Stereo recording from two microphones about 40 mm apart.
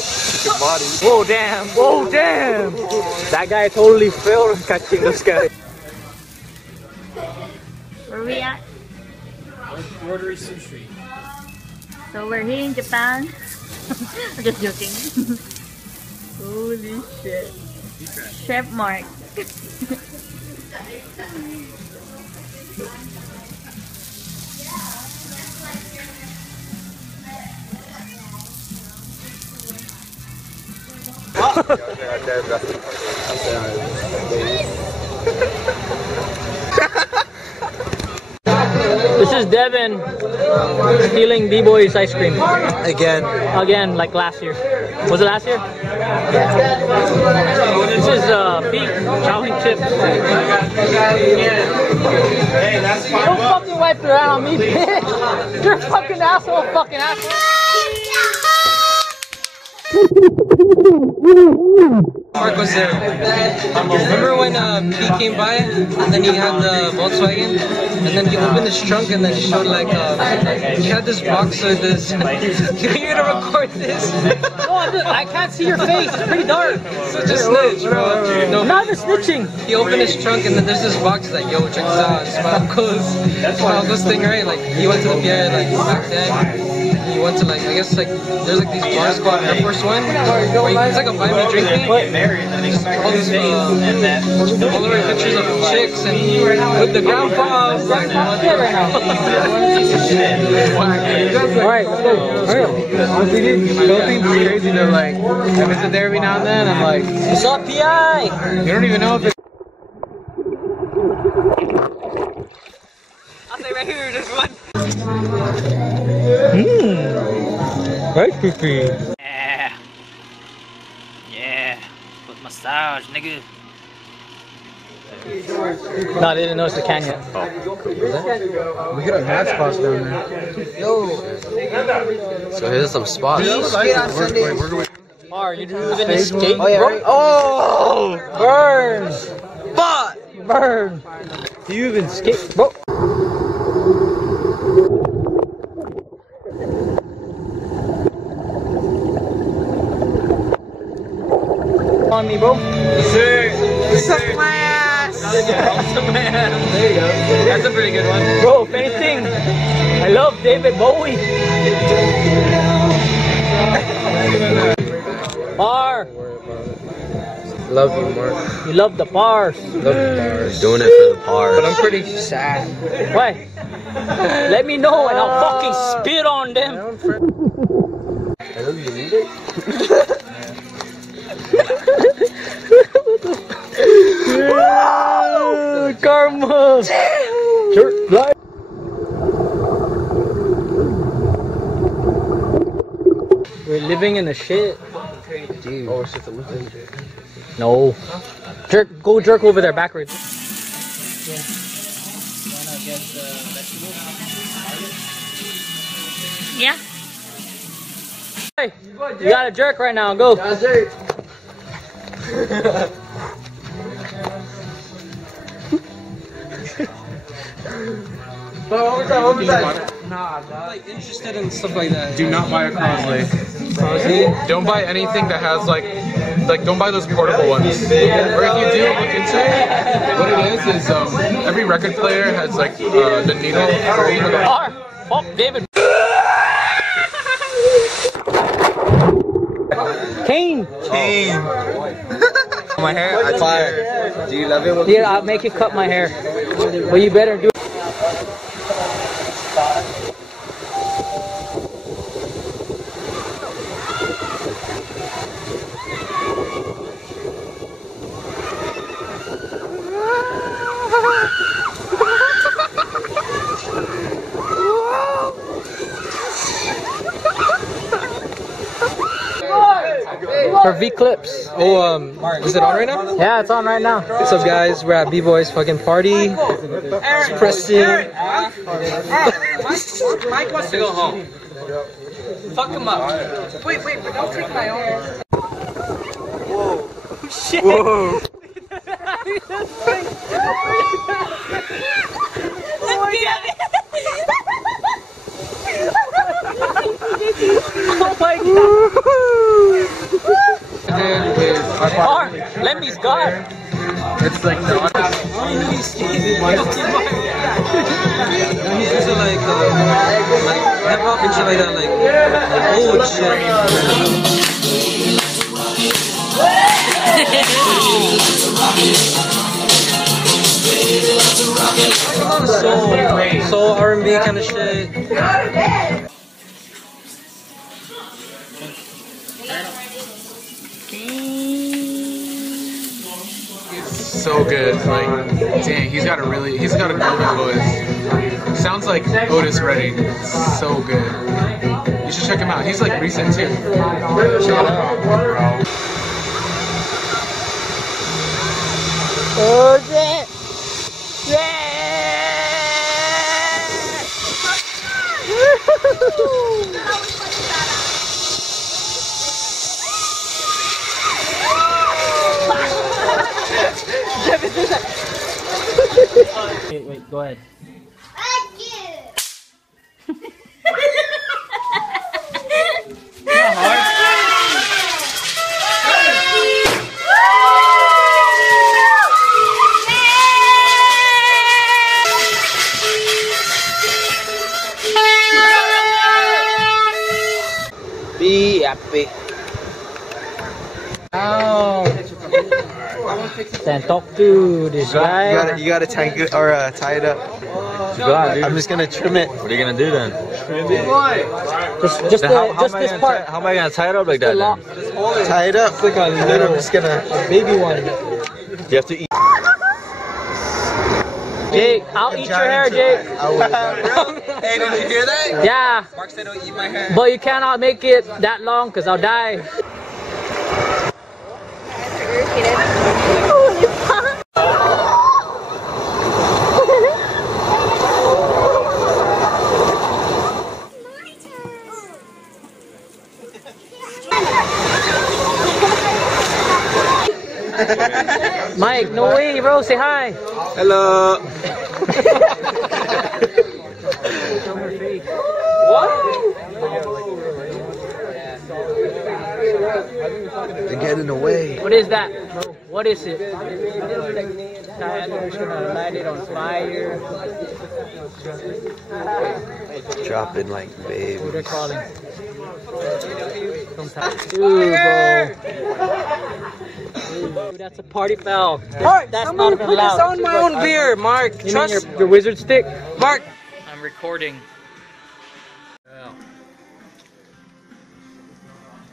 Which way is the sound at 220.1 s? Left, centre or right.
Centre.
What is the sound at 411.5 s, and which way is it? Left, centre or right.
A man's voice, centre.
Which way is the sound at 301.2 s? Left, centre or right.
Centre.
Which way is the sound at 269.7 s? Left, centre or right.
Centre.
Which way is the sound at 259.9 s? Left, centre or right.
Centre.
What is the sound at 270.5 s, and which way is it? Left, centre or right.
A man's voice, centre.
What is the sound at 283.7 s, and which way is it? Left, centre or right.
A man's voice, centre.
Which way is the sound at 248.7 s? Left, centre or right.
Centre.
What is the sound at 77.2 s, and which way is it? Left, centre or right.
A man's voice, centre.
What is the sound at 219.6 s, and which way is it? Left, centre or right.
A man's voice, centre.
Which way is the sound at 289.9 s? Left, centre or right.
Centre.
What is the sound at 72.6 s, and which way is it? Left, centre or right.
A man's voice, centre.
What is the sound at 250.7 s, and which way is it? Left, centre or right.
Vehicle, centre.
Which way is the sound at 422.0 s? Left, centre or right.
Centre.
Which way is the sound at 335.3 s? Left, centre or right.
Centre.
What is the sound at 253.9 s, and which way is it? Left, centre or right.
Water, centre.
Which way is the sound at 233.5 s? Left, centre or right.
Centre.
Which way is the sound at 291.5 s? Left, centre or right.
Centre.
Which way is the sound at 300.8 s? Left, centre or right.
Centre.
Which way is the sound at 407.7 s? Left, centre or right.
Centre.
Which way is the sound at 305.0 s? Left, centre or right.
Centre.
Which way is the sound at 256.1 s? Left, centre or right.
Centre.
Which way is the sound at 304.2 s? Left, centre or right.
Centre.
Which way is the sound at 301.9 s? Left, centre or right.
Centre.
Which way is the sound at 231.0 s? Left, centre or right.
Centre.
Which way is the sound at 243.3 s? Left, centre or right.
Centre.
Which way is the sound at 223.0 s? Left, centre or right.
Centre.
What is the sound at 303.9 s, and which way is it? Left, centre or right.
Music, centre.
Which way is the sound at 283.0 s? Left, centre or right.
Right.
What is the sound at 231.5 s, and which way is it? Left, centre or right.
A man's voice, centre.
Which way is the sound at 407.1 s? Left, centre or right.
Centre.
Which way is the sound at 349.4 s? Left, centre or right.
Centre.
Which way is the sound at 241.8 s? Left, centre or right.
Centre.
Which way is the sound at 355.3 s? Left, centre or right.
Centre.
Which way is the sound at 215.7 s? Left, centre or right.
Centre.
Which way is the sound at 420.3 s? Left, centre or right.
Centre.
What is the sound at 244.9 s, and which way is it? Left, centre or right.
Speech, centre.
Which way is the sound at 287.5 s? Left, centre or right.
Centre.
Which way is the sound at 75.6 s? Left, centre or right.
Centre.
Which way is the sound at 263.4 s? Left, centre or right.
Centre.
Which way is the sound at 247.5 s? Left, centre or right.
Centre.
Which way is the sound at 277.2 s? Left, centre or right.
Centre.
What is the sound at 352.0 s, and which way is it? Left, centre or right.
Vehicle, centre.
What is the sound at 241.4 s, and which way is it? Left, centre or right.
Speech, right.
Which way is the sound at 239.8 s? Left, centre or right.
Centre.